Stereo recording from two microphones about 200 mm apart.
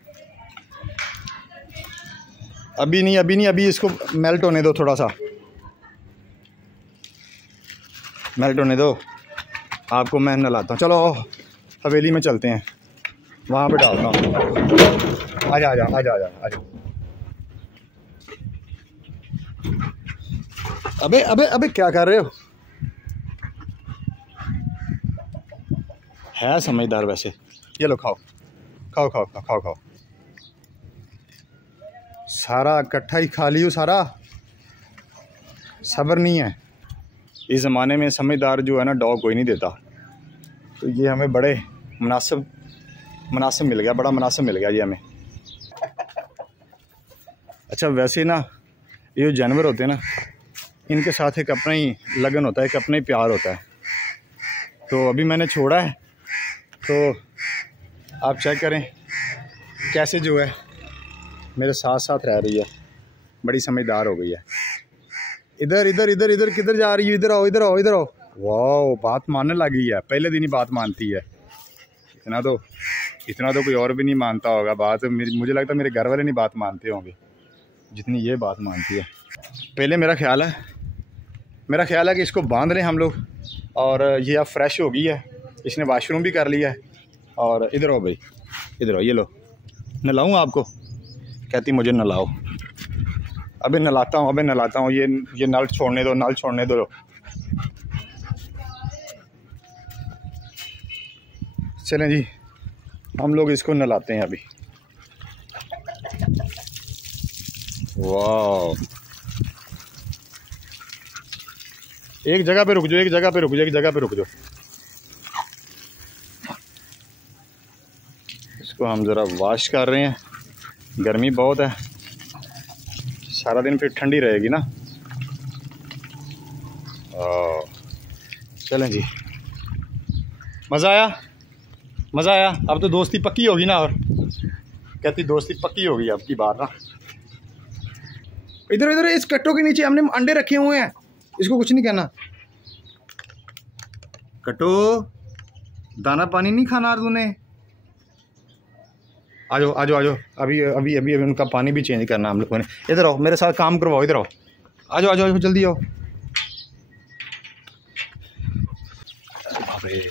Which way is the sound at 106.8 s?
10° right (ahead or behind).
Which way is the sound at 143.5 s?
15° right (ahead or behind).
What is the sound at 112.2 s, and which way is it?
Speech, 10° left (ahead or behind).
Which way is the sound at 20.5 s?
35° left (ahead or behind).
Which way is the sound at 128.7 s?
15° left (ahead or behind).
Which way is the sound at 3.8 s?
20° left (ahead or behind).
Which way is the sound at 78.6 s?
40° left (ahead or behind).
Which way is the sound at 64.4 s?
30° right (ahead or behind).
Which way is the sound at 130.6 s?
5° right (ahead or behind).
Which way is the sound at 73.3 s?
5° left (ahead or behind).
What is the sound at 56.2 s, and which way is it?
Crow, 45° left (ahead or behind).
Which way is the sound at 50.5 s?
10° left (ahead or behind).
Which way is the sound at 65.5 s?
15° left (ahead or behind).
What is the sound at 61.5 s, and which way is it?
A man's voice, 20° left (ahead or behind).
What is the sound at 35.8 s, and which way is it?
Speech, 15° left (ahead or behind).